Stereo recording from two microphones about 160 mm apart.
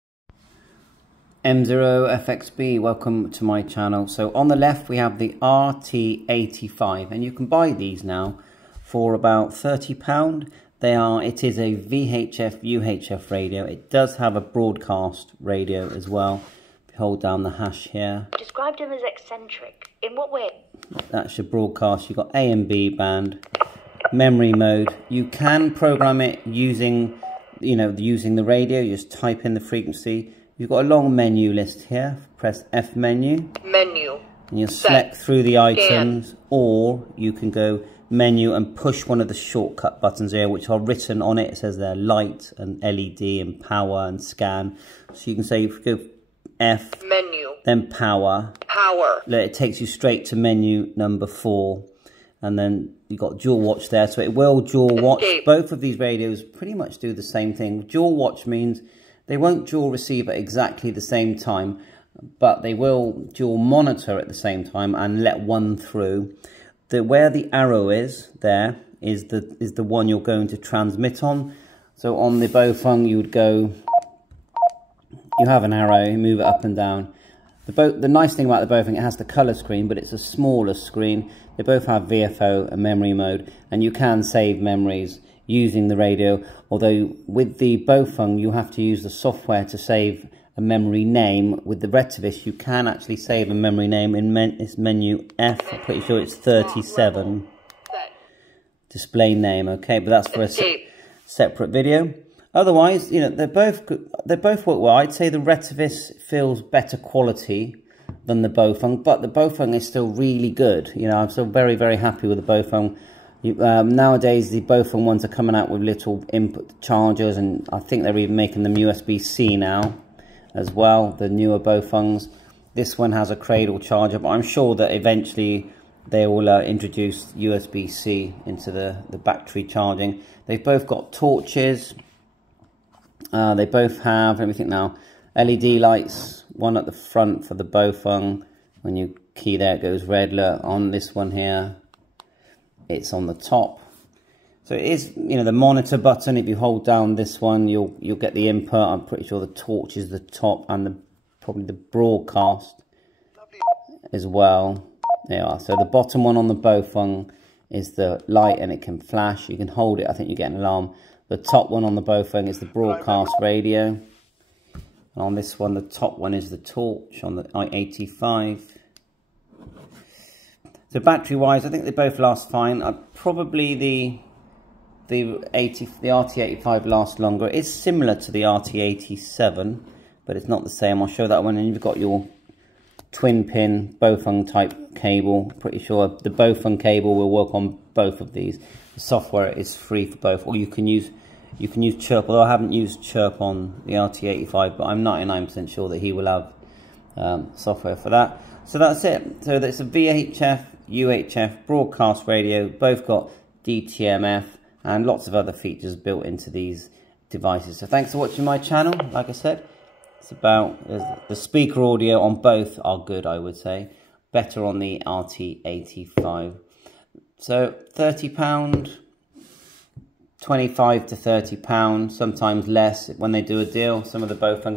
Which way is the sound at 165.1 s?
20° right (ahead or behind).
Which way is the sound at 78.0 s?
15° right (ahead or behind).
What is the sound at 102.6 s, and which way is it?
Speech, 25° right (ahead or behind).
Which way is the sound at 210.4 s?
15° right (ahead or behind).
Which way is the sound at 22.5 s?
15° right (ahead or behind).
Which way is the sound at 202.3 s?
15° right (ahead or behind).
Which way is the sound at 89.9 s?
15° right (ahead or behind).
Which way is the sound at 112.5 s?
15° right (ahead or behind).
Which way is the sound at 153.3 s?
Centre (ahead or behind).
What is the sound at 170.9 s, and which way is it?
Speech, 15° right (ahead or behind).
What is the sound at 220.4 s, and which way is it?
Speech, 15° right (ahead or behind).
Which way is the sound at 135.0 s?
25° right (ahead or behind).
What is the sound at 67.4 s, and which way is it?
Speech, 15° right (ahead or behind).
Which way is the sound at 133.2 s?
20° right (ahead or behind).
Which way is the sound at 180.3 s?
15° right (ahead or behind).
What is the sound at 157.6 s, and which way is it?
Speech, 20° right (ahead or behind).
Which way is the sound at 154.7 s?
Centre (ahead or behind).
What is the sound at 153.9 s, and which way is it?
Speech, 20° right (ahead or behind).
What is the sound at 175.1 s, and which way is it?
Speech, 15° right (ahead or behind).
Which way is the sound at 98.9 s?
15° right (ahead or behind).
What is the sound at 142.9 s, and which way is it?
Speech, 25° right (ahead or behind).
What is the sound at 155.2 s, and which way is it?
Speech, 20° right (ahead or behind).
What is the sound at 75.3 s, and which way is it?
Speech, 15° right (ahead or behind).